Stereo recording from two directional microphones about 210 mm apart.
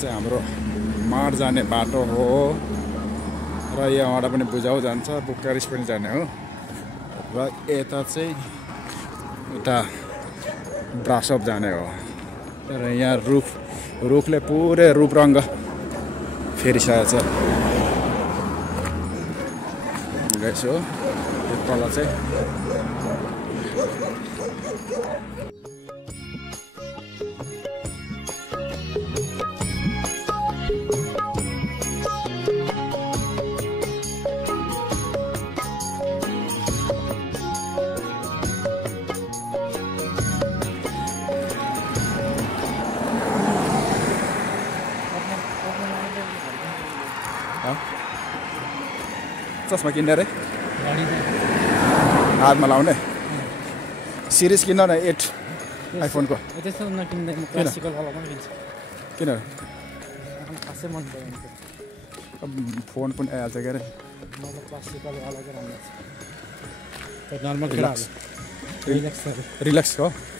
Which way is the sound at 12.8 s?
5° left (ahead or behind).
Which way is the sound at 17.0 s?
15° left (ahead or behind).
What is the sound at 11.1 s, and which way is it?
Speech, centre (ahead or behind).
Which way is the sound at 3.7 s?
5° right (ahead or behind).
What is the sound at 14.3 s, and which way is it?
Speech, 5° left (ahead or behind).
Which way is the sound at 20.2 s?
Centre (ahead or behind).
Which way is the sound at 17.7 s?
35° left (ahead or behind).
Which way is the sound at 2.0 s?
15° left (ahead or behind).